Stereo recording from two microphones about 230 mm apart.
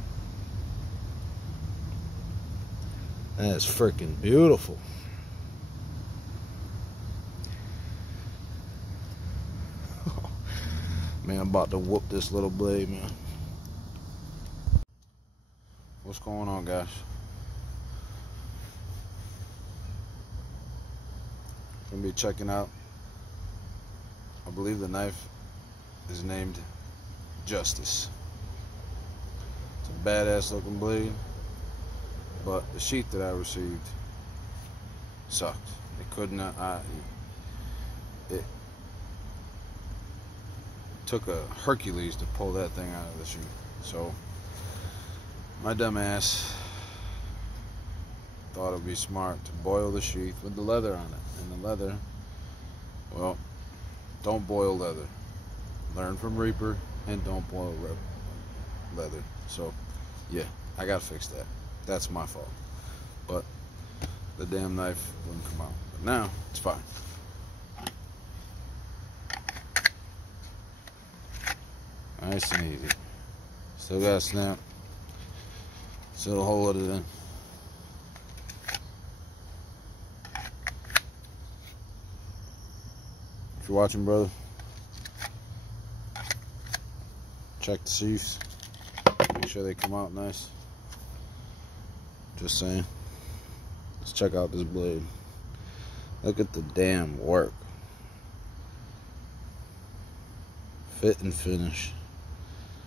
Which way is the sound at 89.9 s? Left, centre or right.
Centre.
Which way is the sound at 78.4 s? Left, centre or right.
Centre.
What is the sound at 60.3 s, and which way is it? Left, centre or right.
Speech, centre.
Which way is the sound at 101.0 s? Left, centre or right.
Centre.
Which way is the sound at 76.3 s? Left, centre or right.
Centre.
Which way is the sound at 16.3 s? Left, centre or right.
Centre.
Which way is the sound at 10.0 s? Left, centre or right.
Centre.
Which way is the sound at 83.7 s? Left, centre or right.
Centre.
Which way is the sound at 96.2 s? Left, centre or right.
Centre.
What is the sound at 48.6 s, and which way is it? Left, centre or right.
Speech, centre.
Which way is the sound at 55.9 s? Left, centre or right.
Centre.